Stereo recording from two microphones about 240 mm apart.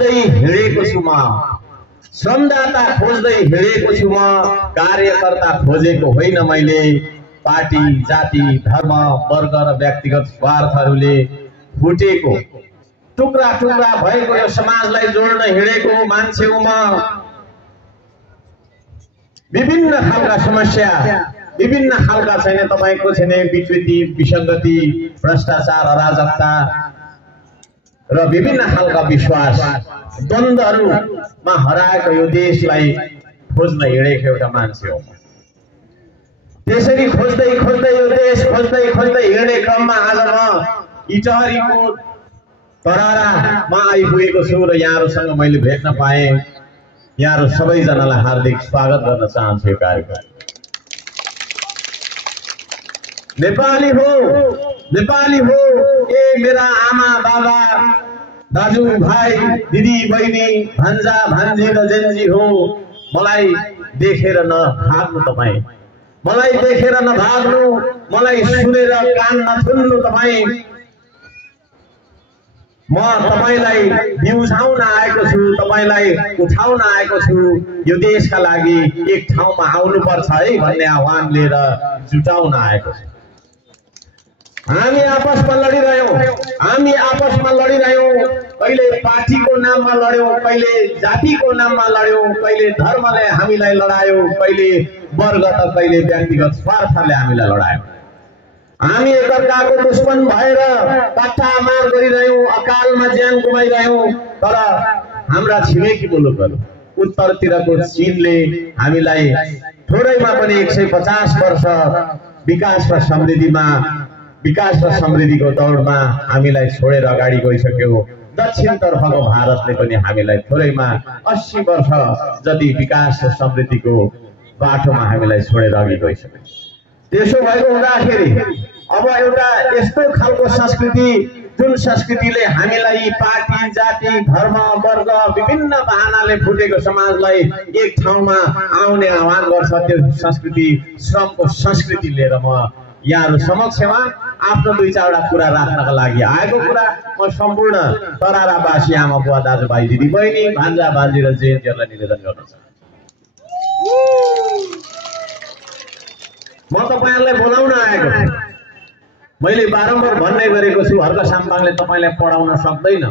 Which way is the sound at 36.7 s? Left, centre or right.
Left.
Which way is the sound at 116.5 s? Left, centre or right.
Left.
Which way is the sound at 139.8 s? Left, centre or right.
Left.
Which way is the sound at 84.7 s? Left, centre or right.
Left.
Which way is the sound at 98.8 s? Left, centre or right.
Left.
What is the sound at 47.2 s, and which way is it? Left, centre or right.
A man's voice, left.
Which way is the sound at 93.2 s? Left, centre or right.
Left.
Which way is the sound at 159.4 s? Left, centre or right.
Left.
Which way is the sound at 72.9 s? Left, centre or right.
Left.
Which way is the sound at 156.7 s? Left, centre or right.
Left.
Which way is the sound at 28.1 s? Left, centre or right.
Left.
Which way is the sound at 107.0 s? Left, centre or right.
Left.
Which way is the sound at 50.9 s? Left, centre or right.
Right.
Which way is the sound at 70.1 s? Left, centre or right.
Left.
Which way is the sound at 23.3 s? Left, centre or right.
Left.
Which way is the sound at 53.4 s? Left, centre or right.
Left.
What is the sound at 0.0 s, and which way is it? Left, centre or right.
A man's voice, left.